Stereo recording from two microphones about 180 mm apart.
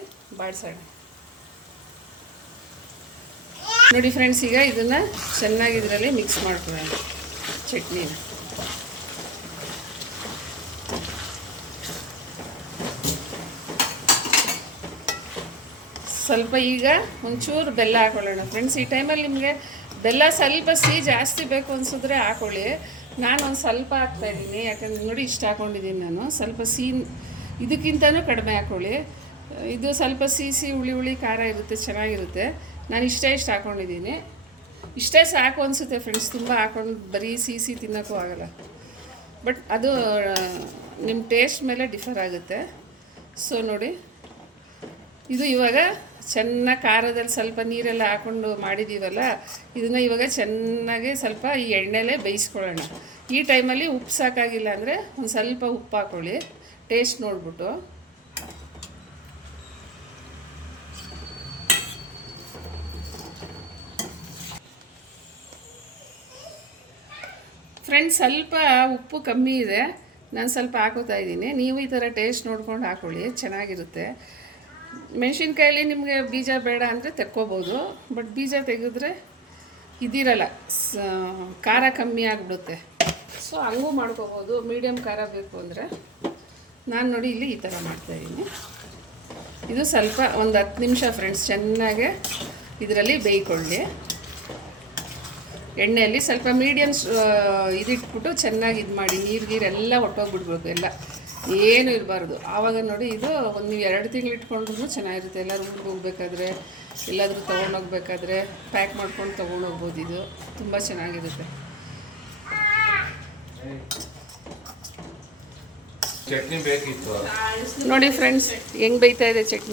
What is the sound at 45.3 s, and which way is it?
A woman's voice, 45° right (ahead or behind).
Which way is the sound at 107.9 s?
50° right (ahead or behind).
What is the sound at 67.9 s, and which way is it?
A woman's voice, 60° right (ahead or behind).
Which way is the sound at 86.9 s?
50° right (ahead or behind).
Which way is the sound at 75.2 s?
60° right (ahead or behind).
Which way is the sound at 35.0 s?
55° right (ahead or behind).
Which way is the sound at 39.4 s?
50° right (ahead or behind).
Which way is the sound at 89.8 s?
50° right (ahead or behind).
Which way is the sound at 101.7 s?
50° right (ahead or behind).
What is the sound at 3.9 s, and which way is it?
A woman's voice, 50° right (ahead or behind).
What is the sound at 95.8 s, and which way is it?
A woman's voice, 55° right (ahead or behind).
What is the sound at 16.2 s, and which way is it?
A woman's voice, 45° right (ahead or behind).